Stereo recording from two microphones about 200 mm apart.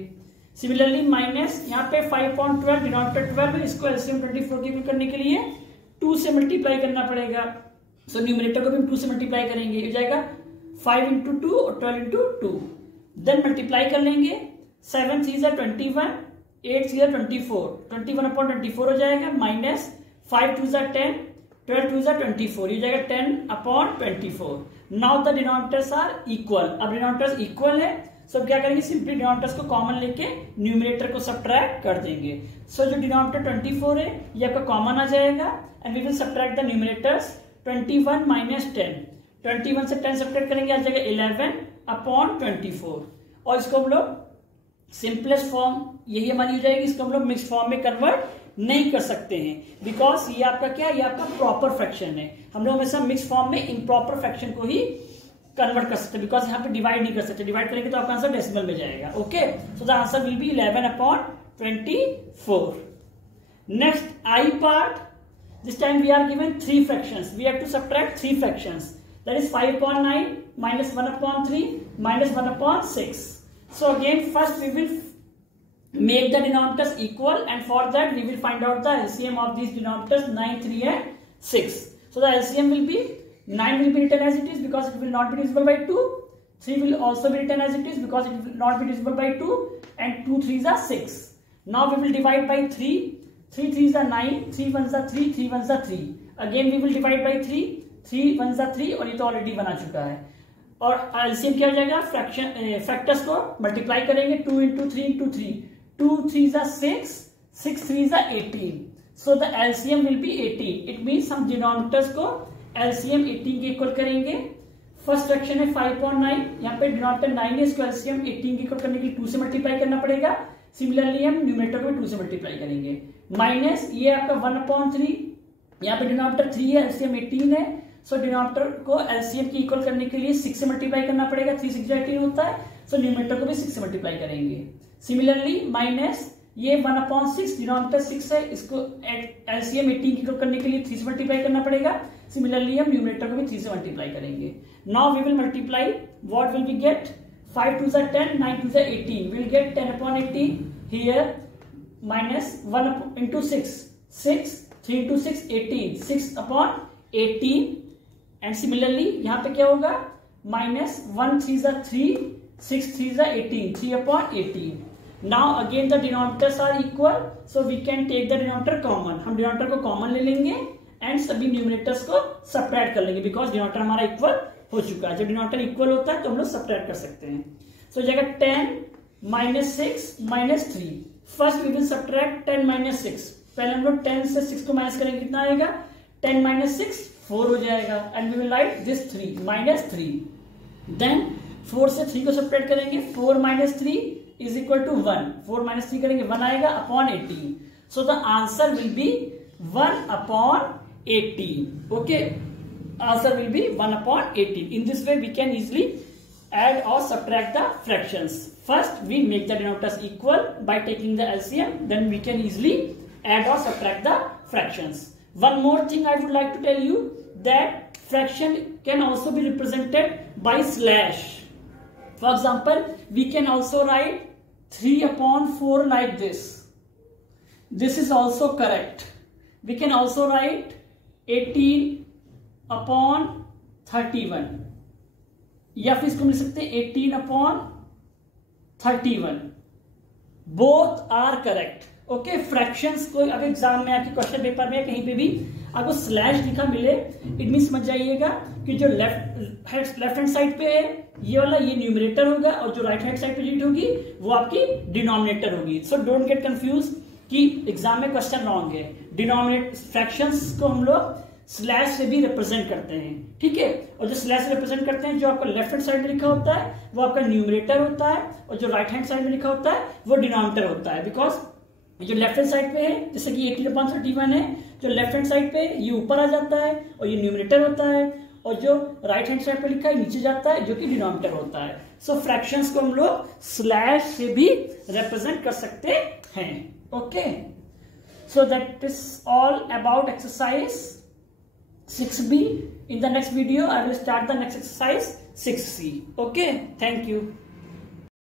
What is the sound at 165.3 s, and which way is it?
A woman's voice, 30° left (ahead or behind).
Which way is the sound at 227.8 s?
30° left (ahead or behind).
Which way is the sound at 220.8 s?
35° left (ahead or behind).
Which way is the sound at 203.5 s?
45° left (ahead or behind).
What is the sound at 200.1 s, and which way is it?
Speech, 15° left (ahead or behind).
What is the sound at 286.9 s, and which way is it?
Speech, 15° left (ahead or behind).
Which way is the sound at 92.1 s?
35° left (ahead or behind).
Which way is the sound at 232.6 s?
30° left (ahead or behind).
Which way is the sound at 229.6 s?
35° left (ahead or behind).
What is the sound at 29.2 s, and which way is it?
A woman's voice, 35° left (ahead or behind).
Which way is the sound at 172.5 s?
15° left (ahead or behind).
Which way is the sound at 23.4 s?
30° left (ahead or behind).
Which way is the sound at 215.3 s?
35° left (ahead or behind).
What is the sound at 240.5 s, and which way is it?
A woman's voice, 30° left (ahead or behind).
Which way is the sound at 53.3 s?
35° left (ahead or behind).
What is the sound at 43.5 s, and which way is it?
A woman's voice, 30° left (ahead or behind).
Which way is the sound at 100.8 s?
15° left (ahead or behind).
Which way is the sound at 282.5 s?
50° left (ahead or behind).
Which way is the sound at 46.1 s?
30° left (ahead or behind).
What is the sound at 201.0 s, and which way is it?
A woman's voice, 35° left (ahead or behind).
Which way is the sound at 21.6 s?
30° left (ahead or behind).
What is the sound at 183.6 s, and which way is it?
A woman's voice, 30° left (ahead or behind).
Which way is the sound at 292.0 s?
15° left (ahead or behind).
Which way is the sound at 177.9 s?
30° left (ahead or behind).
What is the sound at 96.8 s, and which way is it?
A woman's voice, 30° left (ahead or behind).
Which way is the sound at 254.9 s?
30° left (ahead or behind).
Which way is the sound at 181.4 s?
30° left (ahead or behind).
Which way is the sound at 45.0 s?
30° left (ahead or behind).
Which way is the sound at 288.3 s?
15° left (ahead or behind).